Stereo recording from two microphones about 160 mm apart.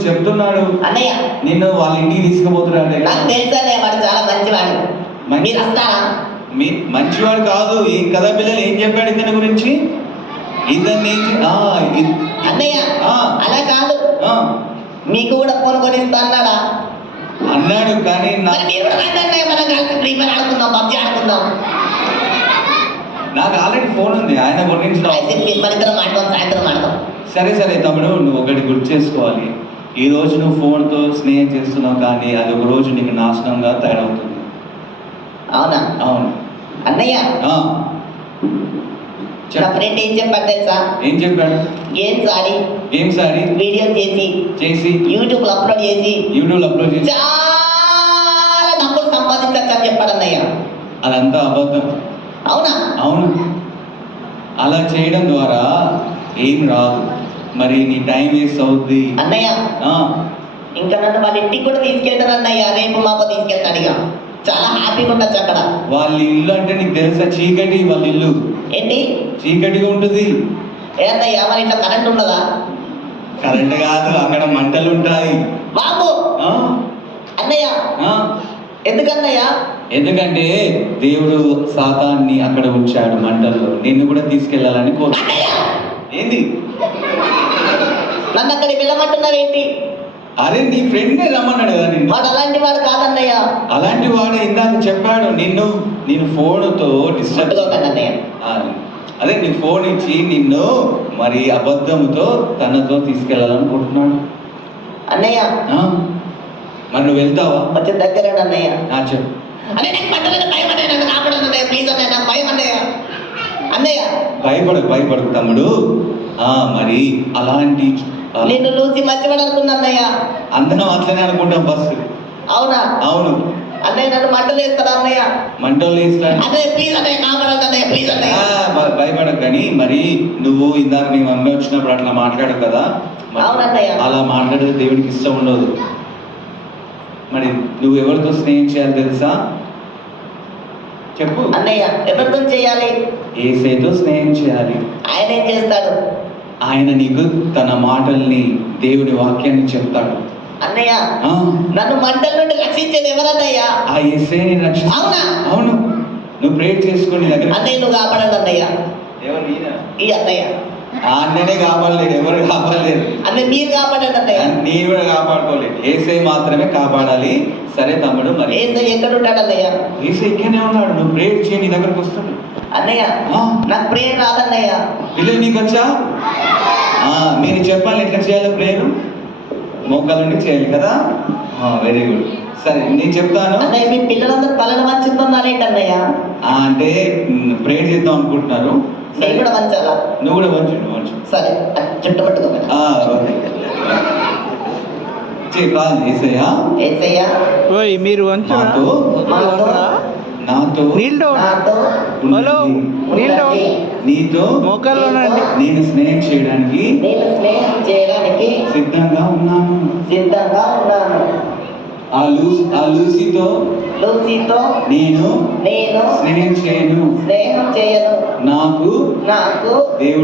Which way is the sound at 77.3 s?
40° right (ahead or behind).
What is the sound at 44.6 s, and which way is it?
A woman's voice, 45° right (ahead or behind).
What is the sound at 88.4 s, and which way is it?
A man's voice, 40° right (ahead or behind).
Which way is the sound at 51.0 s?
45° right (ahead or behind).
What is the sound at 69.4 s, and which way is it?
Speech, 45° right (ahead or behind).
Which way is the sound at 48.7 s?
45° right (ahead or behind).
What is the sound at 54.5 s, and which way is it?
A woman's voice, 45° right (ahead or behind).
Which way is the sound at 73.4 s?
45° right (ahead or behind).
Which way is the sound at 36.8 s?
45° right (ahead or behind).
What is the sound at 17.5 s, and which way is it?
A man's voice, 50° right (ahead or behind).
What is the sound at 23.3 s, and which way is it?
Speech, 50° right (ahead or behind).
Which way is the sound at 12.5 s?
50° right (ahead or behind).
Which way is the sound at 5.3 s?
45° right (ahead or behind).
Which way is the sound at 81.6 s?
40° right (ahead or behind).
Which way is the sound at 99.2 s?
40° right (ahead or behind).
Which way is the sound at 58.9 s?
45° right (ahead or behind).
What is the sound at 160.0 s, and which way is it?
A woman's voice, 45° right (ahead or behind).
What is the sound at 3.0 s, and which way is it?
A man's voice, 45° right (ahead or behind).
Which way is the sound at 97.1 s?
40° right (ahead or behind).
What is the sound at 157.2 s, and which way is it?
A woman's voice, 45° right (ahead or behind).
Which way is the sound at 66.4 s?
45° right (ahead or behind).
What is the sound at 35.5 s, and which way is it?
Speech, 45° right (ahead or behind).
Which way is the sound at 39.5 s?
45° right (ahead or behind).